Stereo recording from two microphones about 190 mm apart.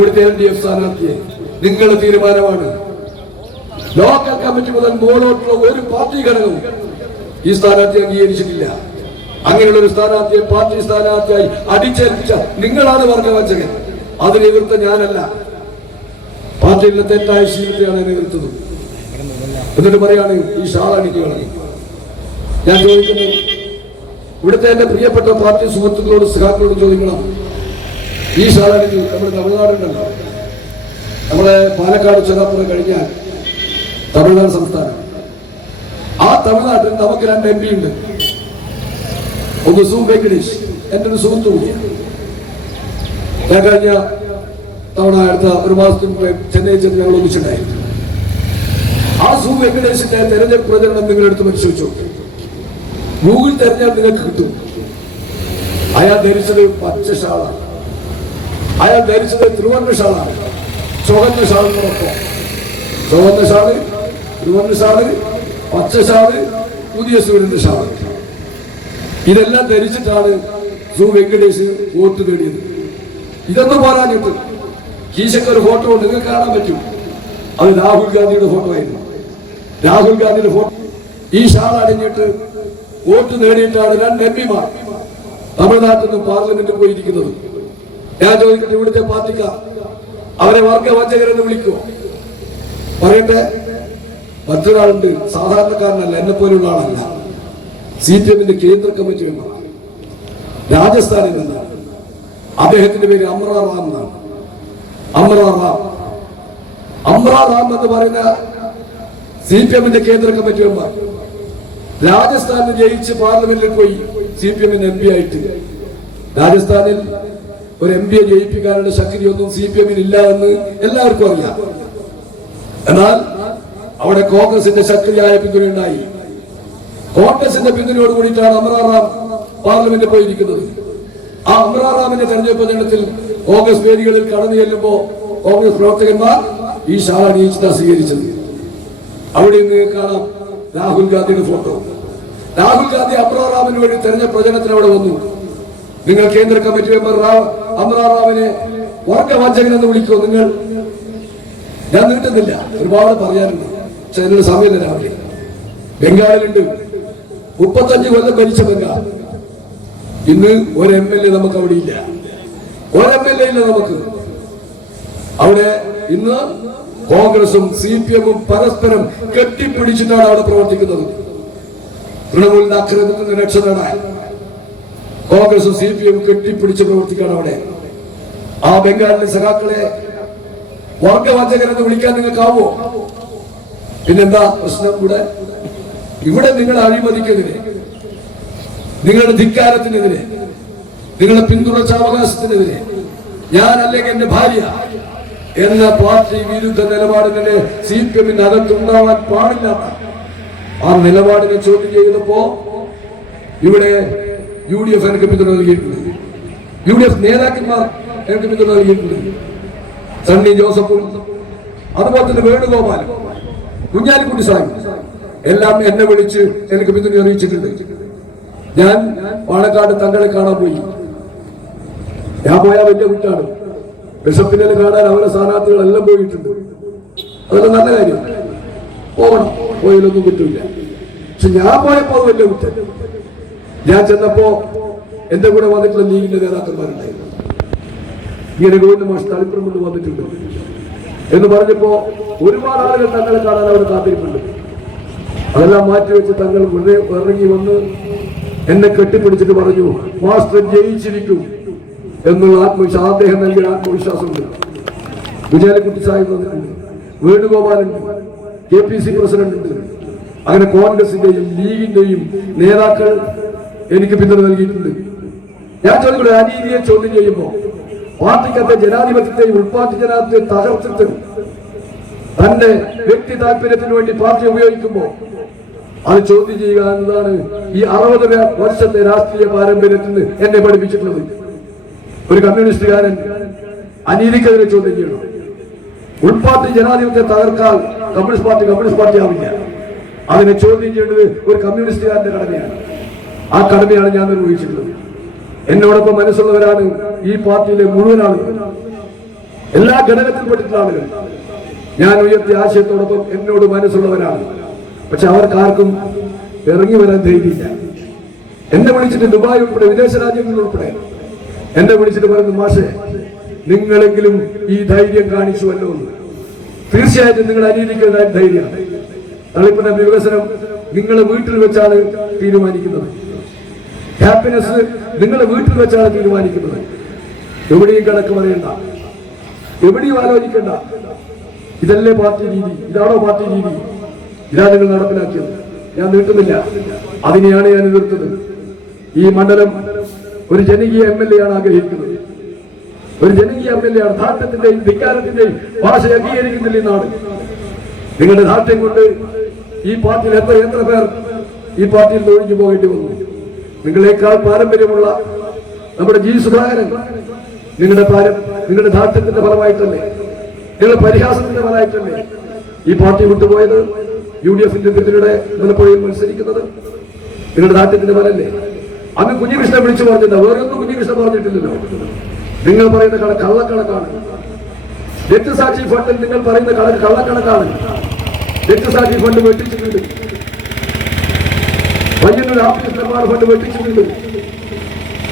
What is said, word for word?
ഇവിടുത്തെ L D F സ്ഥാനാർത്ഥിയെ നിങ്ങളുടെ തീരുമാനമാണ്. ലോക്കൽ കമ്മിറ്റി മുതൽ മുകളോട്ടുള്ള ഒരു പാർട്ടി ഘടകവും ഈ സ്ഥാനാർത്ഥി അംഗീകരിച്ചിട്ടില്ല. അങ്ങനെയുള്ള ഒരു സ്ഥാനാർത്ഥിയെ പാർട്ടി സ്ഥാനാർത്ഥിയായി അടിച്ചേൽപ്പിച്ച നിങ്ങളാണ് വർഗവഞ്ചകൻ. അതിനെ എതിർത്ത ഞാനല്ല, പാർട്ടിയിലെ തെറ്റായ ശീലത്തെയാണ് എന്നെ എതിർത്തത്. എന്നിട്ട് പറയാണ് ഈ ഷാൾ എനിക്ക് കളഞ്ഞു. ഞാൻ ചോദിക്കുന്നു, ഇവിടുത്തെ എന്റെ പ്രിയപ്പെട്ട പാർട്ടി സുഹൃത്തുക്കളോട് സഖാക്കളോട് ചോദിക്കണം, ഈ ഷാൾ എനിക്ക് നമ്മുടെ തമിഴ്നാടുണ്ടല്ലോ, നമ്മുടെ പാലക്കാട് ചെറാപ്പുറം കഴിഞ്ഞാൽ തമിഴ്നാട് സംസ്ഥാനം. ആ തമിഴ്നാട്ടിൽ നമുക്ക് രണ്ട് എം പി ഉണ്ട്. ഒന്ന് സു വെങ്കടേഷ്, എൻ്റെ ഒരു സുഹൃത്തു കൂടിയാണ്. ഞാൻ കഴിഞ്ഞ തവണ അടുത്ത ഒരു മാസത്തിന് ചെന്നൈ ചെന്ന് ഞങ്ങൾ ഒന്നിച്ചുണ്ടായിരുന്നു. ആ സു വെങ്കടേഷിന്റെ തെരഞ്ഞെടുപ്പ് പ്രചരണം നിങ്ങളെടുത്ത് പരിശോധിച്ചു ഗൂഗിൾ തെരഞ്ഞാൽ നിങ്ങൾക്ക് കിട്ടും. അയാൾ ധരിച്ചത് പച്ച ഷാളാണ്, അയാൾ ധരിച്ചത് ത്രിവർണ്ണ ഷാളാണ്, ചുവന്ന ഷാളിനോടൊപ്പം. ചുവന്ന ഷാള്, ത്രിവർണ്ണ ഷാള്, പച്ച ഷാള്, പുതിയ സൂര്യന്റെ ഷാള്, ഇതെല്ലാം ധരിച്ചിട്ടാണ് സു വെങ്കടേഷ് വോട്ട് നേടിയത്. ഇതൊന്നും പറയാനിട്ട് കീശക്കൊരു ഫോട്ടോ നിങ്ങൾക്ക് കാണാൻ പറ്റും. അത് രാഹുൽ ഗാന്ധിയുടെ ഫോട്ടോ ആയിരുന്നു. രാഹുൽ ഗാന്ധിയുടെ ഫോട്ടോ ഈ ഷാൾ അണിഞ്ഞിട്ട് വോട്ട് നേടിയിട്ടാണ് രണ്ട് എം പിമാർ തമിഴ്നാട്ടിൽ നിന്ന് പാർലമെന്റിൽ പോയിരിക്കുന്നത്. ഞാൻ ചോദിക്കട്ടെ, ഇവിടുത്തെ പാർട്ടിക്കാർ അവരെ വർഗവഞ്ചകരെന്ന് വിളിക്കുമോ? പറയട്ടെ, മറ്റൊരാളുണ്ട്, സാധാരണക്കാരനല്ല, എന്നെ പോലുള്ള ആളല്ല, സി പി എമ്മിന്റെ കേന്ദ്ര കമ്മിറ്റി മെമ്പറാണ്, രാജസ്ഥാനിൽ നിന്നാണ്. അദ്ദേഹത്തിന്റെ പേര് അമ്ര റാം എന്നാണ്. അമ്ര റാം അമ്ര റാം എന്ന് പറയുന്ന സി പി എമ്മിന്റെ കേന്ദ്ര കമ്മിറ്റി മെമ്പർ രാജസ്ഥാനിൽ ജയിച്ച് പാർലമെന്റിൽ പോയി സി പി എമ്മിന് എം പി ആയിട്ട്. രാജസ്ഥാനിൽ ഒരു എം പിയെ ജയിപ്പിക്കാനുള്ള ശക്തിയൊന്നും സി പി എമ്മിന് ഇല്ല എന്ന് എല്ലാവർക്കും അറിയാം. എന്നാൽ അവിടെ കോൺഗ്രസിന്റെ ശക്തിയായ പിന്തുണയുണ്ടായി. കോൺഗ്രസിന്റെ പിന്തുണയോട് കൂടിയിട്ടാണ് അമ്ര റാം പാർലമെന്റിൽ പോയിരിക്കുന്നത്. ആ അമ്ര റാമിന്റെ തെരഞ്ഞെടുപ്പ് പ്രചരണത്തിൽ കോൺഗ്രസ് വേദികളിൽ കടന്നു ചെല്ലുമ്പോ കോൺഗ്രസ് പ്രവർത്തകന്മാർ ഈ ഷാൾ അണിയിച്ചിട്ടാണ് സ്വീകരിച്ചത്. അവിടെ നിന്ന് കാണാം രാഹുൽ ഗാന്ധിയുടെ ഫോട്ടോ. രാഹുൽ ഗാന്ധി അമ്ര റാമിന് വേണ്ടി തെരഞ്ഞെടുപ്പ് പ്രചരണത്തിന് അവിടെ വന്നു. നിങ്ങൾ കേന്ദ്ര കമ്മിറ്റി മെമ്പർ അമ്ര റാമിനെ വർഗവഞ്ചകൻ എന്ന് വിളിക്കുമോ നിങ്ങൾ? ഞാൻ നീട്ടുന്നില്ല, ഒരുപാട് പറയാനുണ്ട്, പക്ഷെ അതിനുള്ള സമയമില്ല. രാവിലെ ബംഗാളിലുണ്ട് മുപ്പത്തഞ്ച് കൊല്ലം ഭരിച്ച ബംഗാൾ. ഇന്ന് ഒരു എം എൽ എ നമുക്ക് അവിടെ ഇല്ല, ഒരു എം എൽ എ ഇല്ല നമുക്ക് അവിടെ. ഇന്ന് കോൺഗ്രസും സി പി എമ്മും പരസ്പരം കെട്ടിപ്പിടിച്ചിട്ടാണ് അവിടെ പ്രവർത്തിക്കുന്നത്. തൃണമൂലിന്റെ ആക്രമണത്തിൽ നിന്ന് രക്ഷ നേടാൻ കോൺഗ്രസും സി പി എമ്മും കെട്ടിപ്പിടിച്ച് പ്രവർത്തിക്കുകയാണ് അവിടെ. ആ ബംഗാളിലെ സഖാക്കളെ വർഗവഞ്ചകരെന്ന് വിളിക്കാൻ നിങ്ങൾക്കാവോ? പിന്നെന്താ പ്രശ്നം? ഇവിടെ ഇവിടെ നിങ്ങളുടെ അഴിമതിക്കെതിരെ, നിങ്ങളുടെ ധിക്കാരത്തിനെതിരെ, നിങ്ങളുടെ പിന്തുണച്ചാവകാശത്തിനെതിരെ ഞാൻ അല്ലെങ്കിൽ എന്റെ ഭാര്യ എന്ന പാർട്ടി വിരുദ്ധ നിലപാടിനെ സി പി എമ്മിന്റെ അകത്തുണ്ടാവാൻ പാടില്ലാത്ത ആ നിലപാടിനെ ചോദ്യം ചെയ്തപ്പോ ഇവിടെ യു ഡി എഫ് എനിക്ക് പിന്തുണ നൽകിയിട്ടുണ്ട്. യു ഡി എഫ് നേതാക്കന്മാർ എനിക്ക് പിന്തുണ നൽകിയിട്ടുണ്ട്. സണ്ണി ജോസഫും അതുപോലെ തന്നെ വേണുഗോപാലും കുഞ്ഞാലിക്കുട്ടി സാഹിബ് എല്ലാം എന്നെ വിളിച്ച് എനിക്ക് പിന്തുണ അറിയിച്ചിട്ടുണ്ട്. ഞാൻ പാലക്കാട് തങ്ങളെ കാണാൻ പോയി. ഞാൻ പോയാൽ വലിയ കുറ്റാണ്. ബിഷപ്പിനെ കാണാൻ അവരെ സ്ഥാനാർത്ഥികളെല്ലാം പോയിട്ടുണ്ട്. അതൊക്കെ നല്ല കാര്യം, പോകണം, പോയാലൊന്നും കുറ്റമില്ല. പക്ഷെ ഞാൻ പോയപ്പോ അത് വലിയ കുറ്റം. ഞാൻ ചെന്നപ്പോ എന്റെ കൂടെ വന്നിട്ടുള്ള ലീഗിന്റെ നേതാക്കന്മാരുണ്ടായിരുന്നു. ഇങ്ങനെ ഗോവിന്ദ മാഷ് തളിപ്പുറം കൊണ്ട് വന്നിട്ടുണ്ട് എന്ന് പറഞ്ഞപ്പോ ഒരുപാട് ആളുകൾ തങ്ങളെ കാണാൻ അവർ കാത്തിരിപ്പുണ്ട്. അതെല്ലാം മാറ്റിവെച്ച് തങ്ങൾ വെറുതെ ഇറങ്ങി വന്ന് എന്നെ കെട്ടിപ്പിടിച്ചിട്ട് പറഞ്ഞു, മാസ്റ്റർ ജയിച്ചിരിക്കും എന്നുള്ള ആത്മവിശ്വാസം, അദ്ദേഹം നൽകിയ ആത്മവിശ്വാസമുണ്ട്. കുഞ്ഞാലിക്കുട്ടി സാഹിബ് വന്നിട്ടുണ്ട്, വേണുഗോപാലുണ്ട്, കെ പി സി പ്രസിഡന്റ് ഉണ്ട്. അങ്ങനെ കോൺഗ്രസിന്റെയും ലീഗിന്റെയും നേതാക്കൾ എനിക്ക് പിന്തുണ നൽകിയിട്ടുണ്ട്. ഞാൻ ചോദിക്കട്ടെ, അനീതിയെ ചോദ്യം ചെയ്യുമ്പോ പാർട്ടിക്കത്തെ ജനാധിപത്യത്തെയും ഉൾപാർട്ടി ജനാധിപത്യത്തെ തകർത്തിട്ട് തന്റെ വ്യക്തി താല്പര്യത്തിന് വേണ്ടി പാർട്ടി ഉപയോഗിക്കുമ്പോ അത് ചോദ്യം ചെയ്യുക എന്നതാണ് ഈ അറുപത് വർഷത്തെ രാഷ്ട്രീയ പാരമ്പര്യത്തിന് എന്നെ പഠിപ്പിച്ചിട്ടുള്ളത്. ഒരു കമ്മ്യൂണിസ്റ്റുകാരൻ അനീതിക്കെതിരെ ചോദ്യം ചെയ്യണം. ഉൾപാർട്ടി ജനാധിപത്യത്തെ തകർക്കാൻ കമ്മ്യൂണിസ്റ്റ് പാർട്ടി കമ്മ്യൂണിസ്റ്റ് പാർട്ടി ആവില്ല. അതിനെ ചോദ്യം ചെയ്യേണ്ടത് ഒരു കമ്മ്യൂണിസ്റ്റുകാരന്റെ കടമയാണ്. ആ കടമയാണ് ഞാൻ നിർവഹിച്ചിട്ടുള്ളത്. എന്നോടൊപ്പം മനസ്സുള്ളവരാണ് ഈ പാർട്ടിയിലെ മുഴുവൻ ആളുകൾ, എല്ലാ ഘടകത്തിൽപ്പെട്ടിട്ടുള്ള ആളുകൾ. ഞാൻ ഉയർത്തിയ ആശയത്തോടൊപ്പം എന്നോട് മനസ്സുള്ളവരാണ്. പക്ഷെ അവർക്കാർക്കും ഇറങ്ങി വരാൻ ധൈര്യമില്ല. എന്നെ വിളിച്ചിട്ട് ദുബായ് ഉൾപ്പെടെ വിദേശ രാജ്യങ്ങളിൽ ഉൾപ്പെടെ എന്നെ വിളിച്ചിട്ട് പറയുന്നു, മാഷെ നിങ്ങളെങ്കിലും ഈ ധൈര്യം കാണിച്ചുവല്ലോ എന്ന്. തീർച്ചയായിട്ടും നിങ്ങൾ അനീതിക്കുന്ന ധൈര്യമാണ്. തളിപ്പറമ്പ് വികസനം നിങ്ങളെ വീട്ടിൽ വെച്ചാണ് തീരുമാനിക്കുന്നത്. ഹാപ്പിനെസ് നിങ്ങളെ വീട്ടിൽ വെച്ചാണ് തീരുമാനിക്കുന്നത്. എവിടെയും കണക്ക് പറയണ്ട, എവിടെയും ആലോചിക്കണ്ട. ഇതല്ലേ പാർട്ടി രീതി? ഇതാണോ പാർട്ടി രീതി? ഇതാ നിങ്ങൾ നടപ്പിലാക്കിയത്. ഞാൻ നീട്ടുന്നില്ല, അതിനെയാണ് ഞാൻ എതിർത്തത്. ഈ മണ്ഡലം ഒരു ജനകീയ എം എൽ എ ആണ് ആഗ്രഹിക്കുന്നത്. ഒരു ജനകീയ എം എൽ എ ആണ്. ധാർഷ്ട്യത്തിന്റെയും ധിക്കാരത്തിന്റെയും ഭാഷ അംഗീകരിക്കുന്നില്ല ഈ നാട്. നിങ്ങളുടെ ധാർഷ്ട്യം കൊണ്ട് ഈ പാർട്ടിയിൽ എത്ര എത്ര പേർ ഈ പാർട്ടിയിൽ ഒഴിഞ്ഞു പോകേണ്ടി വന്നു. നിങ്ങളെക്കാൾ പാരമ്പര്യമുള്ള നമ്മുടെ ജി സുധാകരൻ നിങ്ങളുടെ പാരം നിങ്ങളുടെ ധാർഷ്ട്യത്തിന്റെ ഫലമായിട്ടല്ലേ, നിങ്ങളുടെ പരിഹാസത്തിന്റെ ഫലമായിട്ടല്ലേ ഈ പാർട്ടി വിട്ടുപോയത്? യു ഡി എഫിന്റെ പിന്തുണയുടെ മുലപ്പുഴയിൽ മത്സരിക്കുന്നത് നിങ്ങളുടെ ധാർഷ്ട്യത്തിന്റെ ഫലല്ലേ? അന്ന് കുഞ്ഞികൃഷ്ണൻ വിളിച്ചു പറഞ്ഞില്ല, വേറൊന്നും കുഞ്ഞികൃഷ്ണൻ പറഞ്ഞിട്ടില്ലല്ലോ. നിങ്ങൾ പറയുന്ന കണക്ക് കള്ളക്കണക്കാണ്. രക്തസാക്ഷി ഫണ്ടിൽ നിങ്ങൾ പറയുന്ന കണക്ക് കള്ളക്കണക്കാണ്. രക്തസാക്ഷി ഫണ്ട് വെട്ടിച്ചിട്ടുണ്ട്, പയ്യന്നൂർ ആഫീസ് നിർമ്മാണ ഫണ്ട് വെട്ടിച്ചിട്ടുണ്ട്.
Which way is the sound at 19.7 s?
40° right (ahead or behind).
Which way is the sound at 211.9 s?
30° right (ahead or behind).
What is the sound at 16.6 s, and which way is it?
A man's voice, 35° right (ahead or behind).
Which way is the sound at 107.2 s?
30° right (ahead or behind).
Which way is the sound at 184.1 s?
35° right (ahead or behind).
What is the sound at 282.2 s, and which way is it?
A man's voice, 25° right (ahead or behind).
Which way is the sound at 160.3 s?
35° right (ahead or behind).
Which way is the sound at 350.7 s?
20° right (ahead or behind).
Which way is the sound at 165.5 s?
35° right (ahead or behind).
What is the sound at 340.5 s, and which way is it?
A man's voice, 20° right (ahead or behind).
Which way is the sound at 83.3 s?
35° right (ahead or behind).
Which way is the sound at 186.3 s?
35° right (ahead or behind).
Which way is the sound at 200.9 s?
30° right (ahead or behind).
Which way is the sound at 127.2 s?
30° right (ahead or behind).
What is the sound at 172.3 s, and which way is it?
A man's voice, 35° right (ahead or behind).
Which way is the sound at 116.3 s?
35° right (ahead or behind).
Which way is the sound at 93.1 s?
35° right (ahead or behind).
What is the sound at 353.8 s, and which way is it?
A man's voice, 20° right (ahead or behind).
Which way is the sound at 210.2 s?
35° right (ahead or behind).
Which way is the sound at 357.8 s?
25° right (ahead or behind).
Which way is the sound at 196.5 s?
30° right (ahead or behind).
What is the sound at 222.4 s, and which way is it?
A man's voice, 25° right (ahead or behind).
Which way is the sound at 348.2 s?
20° right (ahead or behind).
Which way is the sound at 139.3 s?
35° right (ahead or behind).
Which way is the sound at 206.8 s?
30° right (ahead or behind).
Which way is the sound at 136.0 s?
35° right (ahead or behind).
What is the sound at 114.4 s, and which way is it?
A man's voice, 35° right (ahead or behind).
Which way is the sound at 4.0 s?
30° right (ahead or behind).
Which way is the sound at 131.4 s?
30° right (ahead or behind).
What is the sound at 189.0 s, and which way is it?
A man's voice, 35° right (ahead or behind).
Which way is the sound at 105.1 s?
30° right (ahead or behind).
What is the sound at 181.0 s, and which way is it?
A man's voice, 35° right (ahead or behind).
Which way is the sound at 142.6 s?
35° right (ahead or behind).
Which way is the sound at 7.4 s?
35° right (ahead or behind).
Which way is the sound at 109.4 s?
35° right (ahead or behind).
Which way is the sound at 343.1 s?
25° right (ahead or behind).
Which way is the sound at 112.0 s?
35° right (ahead or behind).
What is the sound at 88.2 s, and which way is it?
A man's voice, 35° right (ahead or behind).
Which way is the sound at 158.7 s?
35° right (ahead or behind).